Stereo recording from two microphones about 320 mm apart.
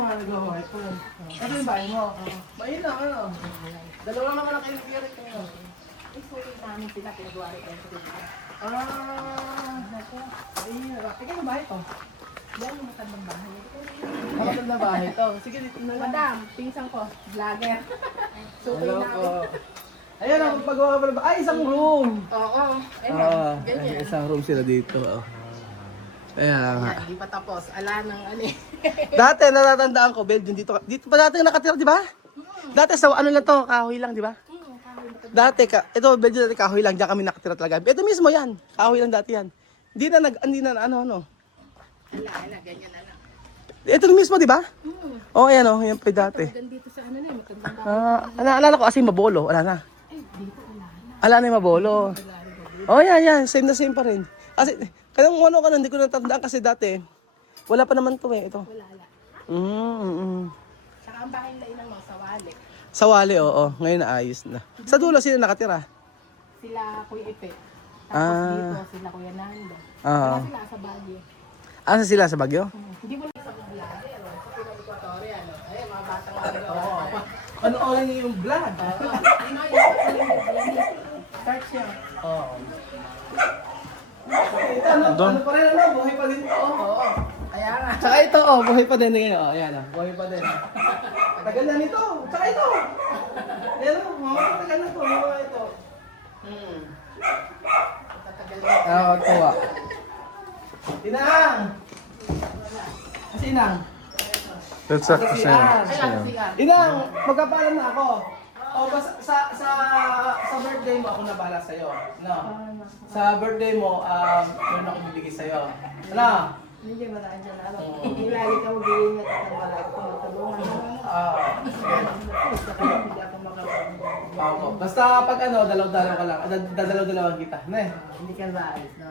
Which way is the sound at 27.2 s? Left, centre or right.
Centre.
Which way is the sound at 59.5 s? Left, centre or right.
Centre.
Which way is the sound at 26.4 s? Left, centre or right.
Centre.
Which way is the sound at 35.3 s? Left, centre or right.
Centre.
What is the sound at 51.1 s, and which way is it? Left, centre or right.
Speech, centre.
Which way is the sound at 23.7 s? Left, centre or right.
Right.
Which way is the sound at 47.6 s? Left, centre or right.
Centre.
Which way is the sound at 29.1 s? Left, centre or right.
Centre.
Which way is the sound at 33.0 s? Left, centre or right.
Centre.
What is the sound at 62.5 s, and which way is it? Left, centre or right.
A man's voice, centre.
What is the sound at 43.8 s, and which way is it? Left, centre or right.
Speech, centre.